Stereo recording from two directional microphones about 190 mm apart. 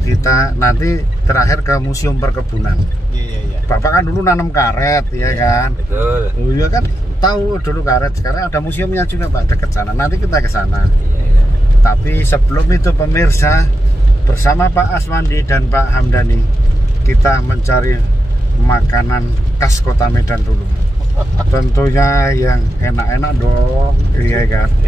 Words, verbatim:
Kita nanti terakhir ke Museum Perkebunan. Iya, iya, iya. Bapak kan dulu nanam karet, ya, ya kan? Betul. Oh iya kan, tahu dulu karet. Sekarang ada museumnya juga Pak, dekat sana. Nanti kita ke sana. Iya, iya. Tapi sebelum itu pemirsa, bersama Pak Aswandi dan Pak Hamdani, kita mencari makanan khas Kota Medan dulu. Tentunya yang enak-enak dong, iya kan?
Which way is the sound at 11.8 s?
15° left (ahead or behind).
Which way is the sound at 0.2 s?
15° left (ahead or behind).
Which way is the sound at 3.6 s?
15° left (ahead or behind).